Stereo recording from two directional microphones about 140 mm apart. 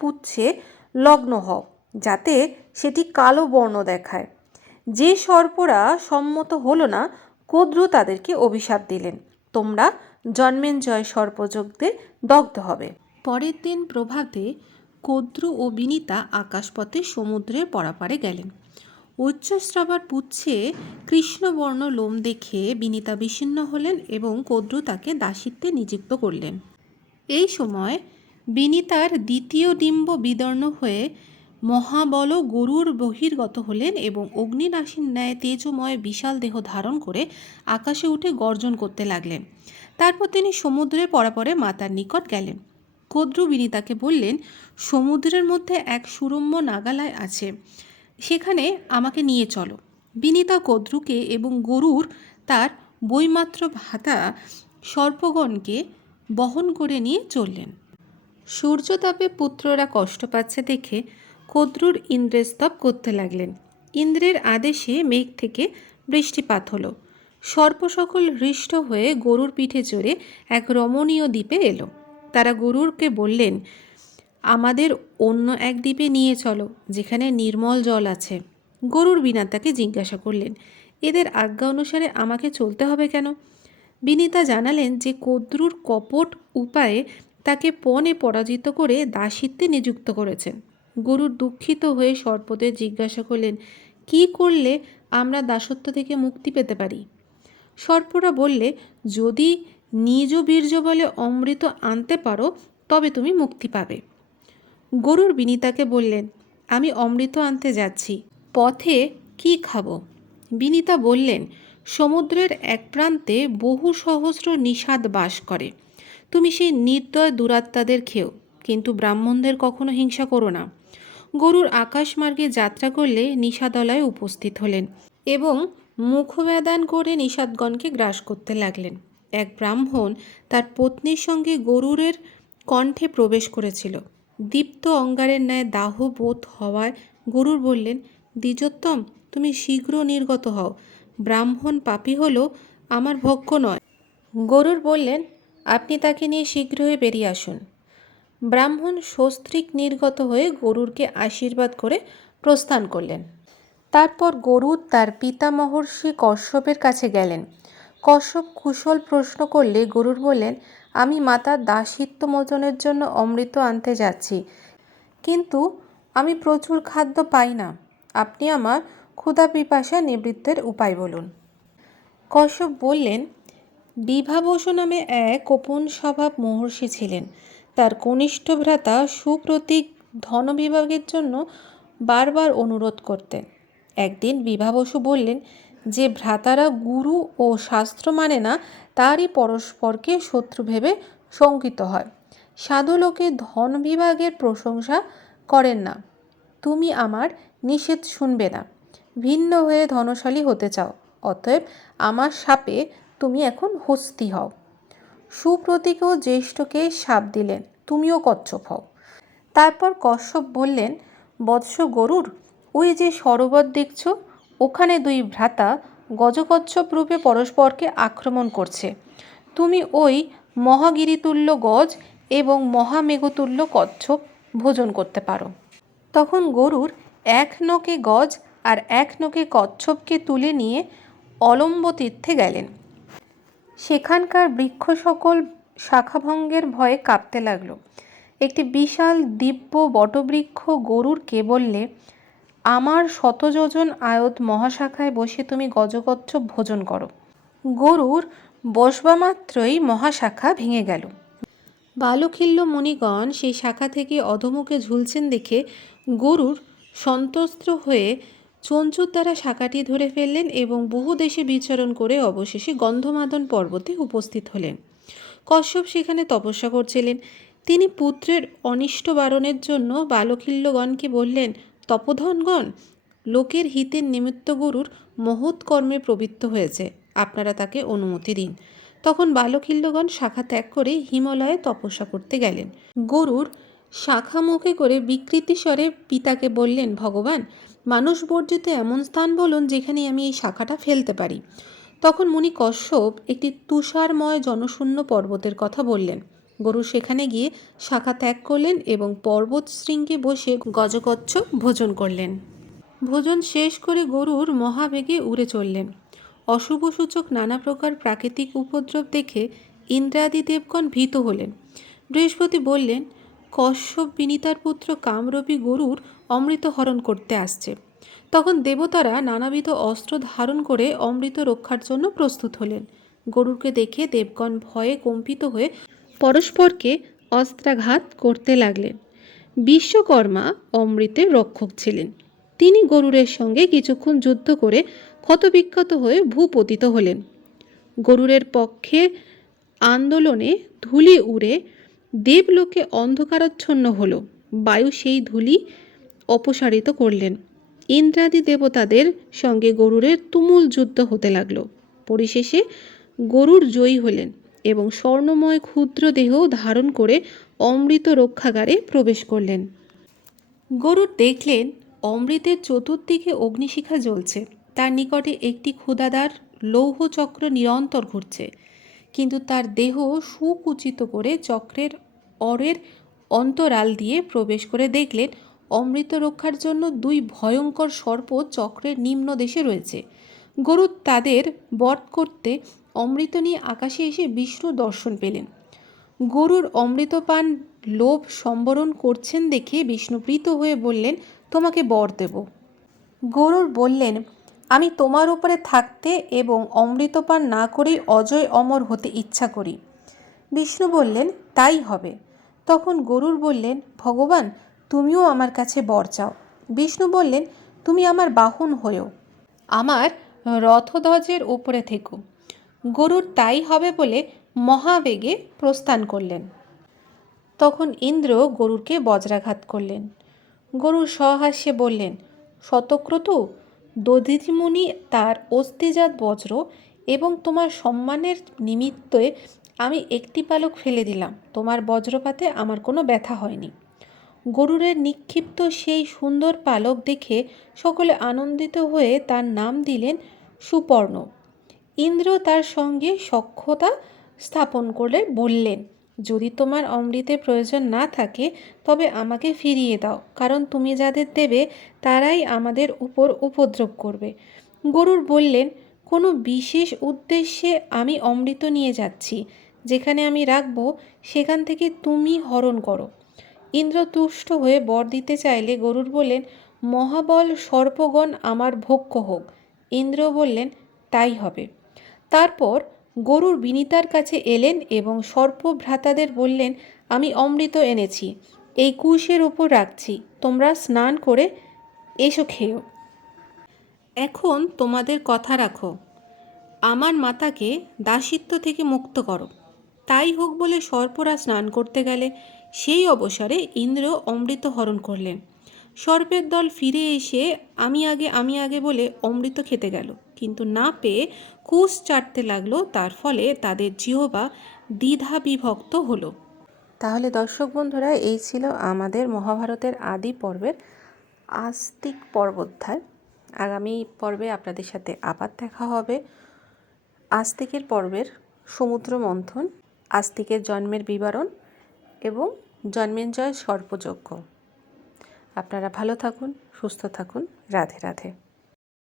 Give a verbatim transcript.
পুচ্ছে লগ্ন হও, যাতে সেটি কালো বর্ণ দেখায়। যে সর্পরা সম্মত হলো না, কদ্রু তাদেরকে অভিশাপ দিলেন, তোমরা জন্মেঞ্জয় সর্পযজ্ঞে দগ্ধ হবে। পরের দিন প্রভাতে কদ্রু ও বিনীতা আকাশপথে সমুদ্রের পরাপারে গেলেন। উচ্চশ্রাবার পুচ্ছে কৃষ্ণবর্ণ লোম দেখে বিনীতা বিস্মিন্ন হলেন এবং কদ্রু তাকে দাসিত্বে নিযুক্ত করলেন। এই সময় বিনীতার দ্বিতীয় ডিম্ব বিদর্ণ হয়ে মহাবল গরুর বহির্গত হলেন এবং অগ্নিরাশির ন্যায় তেজময় বিশাল দেহ ধারণ করে আকাশে উঠে গর্জন করতে লাগলেন। তারপর তিনি সমুদ্রের পরাপরে মাতার নিকট গেলেন। কদ্রু বিনীতাকে বললেন, সমুদ্রের মধ্যে এক সুরম্য নাগালয় আছে, সেখানে আমাকে নিয়ে চলো। বিনীতা কদ্রুকে এবং গরুর তার বইমাত্র ভাতা সর্পগণকে বহন করে নিয়ে চললেন। সূর্যতাপে পুত্ররা কষ্ট পাচ্ছে দেখে কদ্রুর ইন্দ্রের স্তব করতে লাগলেন। ইন্দ্রের আদেশে মেঘ থেকে বৃষ্টিপাত হলো। সর্প সকল হৃষ্ট হয়ে গরুর পিঠে চড়ে এক রমণীয় দ্বীপে এলো। তারা গরুরকে বললেন, আমাদের অন্য এক দ্বীপে নিয়ে চলো, যেখানে নির্মল জল আছে। গরুর বিনীতাকে জিজ্ঞাসা করলেন, এদের আজ্ঞা অনুসারে আমাকে চলতে হবে কেন? বিনীতা জানালেন যে কদ্রুর কপট উপায়ে তাকে পণে পরাজিত করে দাসিত্বে নিযুক্ত করেছেন। গরুর দুঃখিত হয়ে সর্পদের জিজ্ঞাসা করলেন, কি করলে আমরা দাসত্ব থেকে মুক্তি পেতে পারি? সর্পরা বললে, যদি নিজ বীর্য বলে অমৃত আনতে পারো তবে তুমি মুক্তি পাবে। গরুর বিনীতাকে বললেন, আমি অমৃত আনতে যাচ্ছি, পথে কি খাবো? বিনীতা বললেন, সমুদ্রের এক প্রান্তে বহু সহস্র নিষাদ বাস করে, তুমি সেই নির্দয় দুরাত্মাদের খেও, কিন্তু ব্রাহ্মণদের কখনো হিংসা করো না। গরুর আকাশমার্গে যাত্রা করলে নিষাদালয়ে উপস্থিত হলেন এবং মুখবেদান করে নিষাদগণকে গ্রাস করতে লাগলেন। এক ব্রাহ্মণ তার পত্নীর সঙ্গে গরুরের কণ্ঠে প্রবেশ করেছিল। দীপ্ত অঙ্গারের ন্যায় দাহ বোধ হওয়ায় গরুর বললেন, দ্বিজোত্তম, তুমি শীঘ্র নির্গত হও, ব্রাহ্মণ পাপী হলো আমার ভক্ষ নয়। গরুর বললেন, আপনি তাকে নিয়ে শীঘ্রই বেরিয়ে আসুন। ব্রাহ্মণ সস্ত্রীক নির্গত হয়ে গরুরকে আশীর্বাদ করে প্রস্থান করলেন। তারপর গরুর তার পিতা মহর্ষি কশ্যপের কাছে গেলেন। কশ্যপ কুশল প্রশ্ন করলে গরুর বললেন, আমি মাতার দাসিত্ব মোচনের জন্য অমৃত আনতে যাচ্ছি, কিন্তু আমি প্রচুর খাদ্য পাই না, আপনি আমার ক্ষুধা পিপাসা নিবৃত্তের উপায় বলুন। কশ্যপ বললেন, বিভাবসু নামে এক কোপন স্বভাব মহর্ষি ছিলেন। তার কনিষ্ঠ ভ্রাতা সুপ্রতীক ধন বিভাগের জন্য বারবার অনুরোধ করতেন। একদিন বিভাবসু বললেন, যে ভ্রাতারা গুরু ও শাস্ত্র মানে না, তারই পরস্পরকে শত্রু ভেবে শঙ্কিত হয়। সাধু লোকে ধন বিভাগের প্রশংসা করেন না। তুমি আমার নিষেধ শুনবে না, ভিন্ন হয়ে ধনশালী হতে চাও, অতএব আমার শাপে তুমি এখন হস্তি হও। সুপ্রতীকও জ্যেষ্ঠকে শাপ দিলেন, তুমিও কচ্ছপ হও। তারপর কশ্যপ বললেন, বৎস গরুর, ওই যে সরোবর দেখছ, ওখানে দুই ভ্রাতা গজকচ্ছপ রূপে পরস্পরকে আক্রমণ করছে। তুমি ওই মহাগিরিতুল্য গজ এবং মহামেঘতুল্য কচ্ছপ ভোজন করতে পারো। তখন গরুর এক নখে গজ আর এক নখে কচ্ছপকে তুলে নিয়ে অলম্ব তীর্থে গেলেন। সেখানকার বৃক্ষ সকল শাখাভঙ্গের ভয়ে কাঁপতে লাগলো। একটি বিশাল দিব্য বটবৃক্ষ গরুরকে বললে, আমার শতযোজন আয়ত মহাশাখায় বসে তুমি গজকচ্ছপ ভোজন করো। গরুর বসবা মাত্রই মহাশাখা ভেঙে গেল। বালুখিল্য মুনিগণ সেই শাখা থেকে অধমুখে ঝুলছেন দেখে গরুর সন্ত্রস্ত হয়ে চঞ্চুর দ্বারা শাখাটি ধরে ফেললেন এবং বহু দেশে বিচরণ করে অবশেষে গন্ধমাদন পর্বতে উপস্থিত হলেন। কশ্যপ সেখানে তপস্যা করছিলেন। তিনি পুত্রের অনিষ্ট বারণের জন্য বালখিল্যগণকে বললেন, তপোধনগণ, লোকের হিতের নিমিত্ত গরুর মহৎ কর্মে প্রবৃত্ত হয়েছে, আপনারা তাকে অনুমতি দিন। তখন বালখিল্যগণ শাখা ত্যাগ করে হিমালয়ে তপস্যা করতে গেলেন। গরুড় শাখা মুখে করে বিকৃতি স্বরে পিতাকে বললেন, ভগবান, মানুষ বর্জিত এমন স্থান বলুন যেখানে আমি এই শাখাটা ফেলতে পারি। তখন মুনি কশ্যপ একটি তুষারময় জনশূন্য পর্বতের কথা বললেন। গরু সেখানে গিয়ে শাখা ত্যাগ করলেন এবং পর্বত শৃঙ্গে বসে গজকচ্ছপ ভোজন করলেন। ভোজন শেষ করে গরুর মহাবেগে উড়ে চললেন। অশুভ সূচক নানা প্রকার প্রাকৃতিক উপদ্রব দেখে ইন্দ্রাদি দেবগণ ভীত হলেন। বৃহস্পতি বললেন, কশ্যপ বিনীতার পুত্র কামরূপী গরুর অমৃত হরণ করতে আসছে। তখন দেবতারা নানাবিধ অস্ত্র ধারণ করে অমৃত রক্ষার জন্য প্রস্তুত হলেন। গরুরকে দেখে দেবগণ ভয়ে কম্পিত হয়ে পরস্পরকে অস্ত্রাঘাত করতে লাগলেন। বিশ্বকর্মা অমৃতের রক্ষক ছিলেন। তিনি গরুরের সঙ্গে কিছুক্ষণ যুদ্ধ করে ক্ষতবিক্ষত হয়ে ভূপতিত হলেন। গরুরের পক্ষে আন্দোলনে ধূলি উড়ে দেবলোকে অন্ধকারাচ্ছন্ন হল। বায়ু সেই ধূলি অপসারিত করলেন। ইন্দ্রাদি দেবতাদের সঙ্গে গরুরের তুমুল যুদ্ধ হতে লাগল। পরিশেষে গরুর জয়ী হলেন এবং স্বর্ণময় ক্ষুদ্র দেহ ধারণ করে অমৃত রক্ষাগারে প্রবেশ করলেন। গরুর দেখলেন অমৃতের চতুর্দিকে অগ্নিশিখা জ্বলছে। তার নিকটে একটি ক্ষুদাদার লৌহচক্র নিরন্তর ঘুরছে, কিন্তু তার দেহ সুকুচিত করে চক্রের অরের অন্তরাল দিয়ে প্রবেশ করে দেখলেন অমৃত রক্ষার জন্য দুই ভয়ঙ্কর সর্প চক্রের নিম্ন দেশে রয়েছে। গরু তাদের বধ করতে অমৃত নিয়ে আকাশে এসে বিষ্ণু দর্শন পেলেন। গরুর অমৃতপান লোভ সম্বরণ করছেন দেখে বিষ্ণুপ্রীত হয়ে বললেন, তোমাকে বর দেব। গরুর বললেন, আমি তোমার উপরে থাকতে এবং অমৃতপান না করেই অজয় অমর হতে ইচ্ছা করি। বিষ্ণু বললেন, তাই হবে। তখন গরুর বললেন, ভগবান, তুমিও আমার কাছে বর চাও। বিষ্ণু বললেন, তুমি আমার বাহন হয়েও আমার রথধ্বজের ওপরে থেকো। গরুর তাই হবে বলে মহাবেগে প্রস্থান করলেন। তখন ইন্দ্র গরুরকে বজ্রাঘাত করলেন। গরুর সহাস্যে বললেন, শতক্রতু, দধিমুনি তার অস্থিজাত বজ্র এবং তোমার সম্মানের নিমিত্তে আমি একটি পালক ফেলে দিলাম। তোমার বজ্রপাতে আমার কোনো ব্যথা হয়নি। গরুরের নিক্ষিপ্ত সেই সুন্দর পালক দেখে সকলে আনন্দিত হয়ে তার নাম দিলেন সুপর্ণ। ইন্দ্র তার সঙ্গে সখ্যতা স্থাপন করে বললেন, যদি তোমার অমৃতের প্রয়োজন না থাকে তবে আমাকে ফিরিয়ে দাও, কারণ তুমি যাদের দেবে তারাই আমাদের উপর উপদ্রব করবে। গরুর বললেন, কোনো বিশেষ উদ্দেশ্যে আমি অমৃত নিয়ে যাচ্ছি। যেখানে আমি রাখব সেখান থেকে তুমি হরণ করো। ইন্দ্র তুষ্ট হয়ে বর দিতে চাইলে গরুর বললেন, মহাবল সর্পগণ আমার ভক্ষ্য হোক। ইন্দ্র বললেন, তাই হবে। তারপর গরুর বিনীতার কাছে এলেন এবং সর্প ভ্রাতাদের বললেন, আমি অমৃত এনেছি, এই কুশের ওপর রাখছি, তোমরা স্নান করে এসো খেয়েও। এখন তোমাদের কথা রাখো, আমার মাতাকে দাসিত্ব থেকে মুক্ত করো। তাই হোক বলে সর্পরা স্নান করতে গেলে সেই অবসরে ইন্দ্র অমৃত হরণ করলেন। সর্পের দল ফিরে এসে আমি আগে আমি আগে বলে অমৃত খেতে গেল, কিন্তু না পেয়ে কুশ চাটতে লাগলো। তার ফলে তাদের জিহ্বা দ্বিধা বিভক্ত হলো। তাহলে দর্শক বন্ধুরা, এই ছিল আমাদের মহাভারতের আদি পর্বের আস্তিক পর্বোধ্যায়। আগামী পর্বে আপনাদের সাথে আবার দেখা হবে আস্তিকের পর্বের সমুদ্র মন্থন, আস্তিকের জন্মের বিবরণ এবং জন্মেঞ্জয় সর্পযজ্ঞ। আপনারা ভালো থাকুন, সুস্থ থাকুন। রাধে রাধে।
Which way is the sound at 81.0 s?
50° left (ahead or behind).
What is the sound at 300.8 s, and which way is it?
A woman's voice, 50° left (ahead or behind).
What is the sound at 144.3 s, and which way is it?
A woman's voice, 40° left (ahead or behind).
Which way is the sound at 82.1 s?
55° left (ahead or behind).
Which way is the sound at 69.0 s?
40° left (ahead or behind).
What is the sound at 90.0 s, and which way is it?
Speech, 90° left.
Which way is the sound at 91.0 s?
40° left (ahead or behind).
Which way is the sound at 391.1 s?
25° left (ahead or behind).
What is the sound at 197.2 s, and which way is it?
A woman's voice, 25° left (ahead or behind).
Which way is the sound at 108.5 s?
30° left (ahead or behind).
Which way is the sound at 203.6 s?
15° right (ahead or behind).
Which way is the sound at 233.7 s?
25° left (ahead or behind).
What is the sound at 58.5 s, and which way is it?
Speech, 30° left (ahead or behind).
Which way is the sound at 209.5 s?
20° left (ahead or behind).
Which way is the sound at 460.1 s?
50° left (ahead or behind).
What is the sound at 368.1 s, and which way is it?
Speech, 45° left (ahead or behind).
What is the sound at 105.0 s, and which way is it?
A woman's voice, 40° left (ahead or behind).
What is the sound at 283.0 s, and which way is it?
A woman's voice, 25° left (ahead or behind).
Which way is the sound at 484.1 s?
50° left (ahead or behind).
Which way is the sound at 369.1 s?
35° left (ahead or behind).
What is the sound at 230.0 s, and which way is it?
A woman's voice, 10° left (ahead or behind).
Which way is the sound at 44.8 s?
75° left (ahead or behind).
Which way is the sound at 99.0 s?
35° left (ahead or behind).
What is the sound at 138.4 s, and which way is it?
A woman's voice, 65° left (ahead or behind).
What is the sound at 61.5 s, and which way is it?
Speech, 45° left (ahead or behind).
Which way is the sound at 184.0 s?
45° left (ahead or behind).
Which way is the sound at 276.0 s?
35° left (ahead or behind).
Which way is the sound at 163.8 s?
20° left (ahead or behind).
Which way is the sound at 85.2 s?
35° left (ahead or behind).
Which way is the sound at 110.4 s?
50° left (ahead or behind).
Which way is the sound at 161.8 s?
15° right (ahead or behind).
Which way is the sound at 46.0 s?
55° left (ahead or behind).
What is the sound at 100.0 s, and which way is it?
A woman's voice, 45° left (ahead or behind).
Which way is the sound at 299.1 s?
30° left (ahead or behind).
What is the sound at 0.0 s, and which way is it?
A woman's voice, 10° left (ahead or behind).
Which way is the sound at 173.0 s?
45° left (ahead or behind).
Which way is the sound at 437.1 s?
45° left (ahead or behind).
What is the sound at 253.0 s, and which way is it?
A woman's voice, 35° left (ahead or behind).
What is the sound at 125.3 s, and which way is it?
A woman's voice, 40° left (ahead or behind).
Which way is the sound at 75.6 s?
50° left (ahead or behind).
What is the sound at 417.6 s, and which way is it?
A woman's voice, 30° left (ahead or behind).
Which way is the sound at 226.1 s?
20° left (ahead or behind).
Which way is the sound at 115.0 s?
50° left (ahead or behind).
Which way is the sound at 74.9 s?
35° left (ahead or behind).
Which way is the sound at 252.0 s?
25° left (ahead or behind).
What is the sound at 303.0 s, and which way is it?
Speech, 35° left (ahead or behind).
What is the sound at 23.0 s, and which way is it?
A woman's voice, 50° left (ahead or behind).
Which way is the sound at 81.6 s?
35° left (ahead or behind).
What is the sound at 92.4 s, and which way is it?
A woman's voice, 40° left (ahead or behind).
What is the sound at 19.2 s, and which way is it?
Speech, 55° left (ahead or behind).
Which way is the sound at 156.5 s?
25° left (ahead or behind).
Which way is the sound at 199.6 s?
20° left (ahead or behind).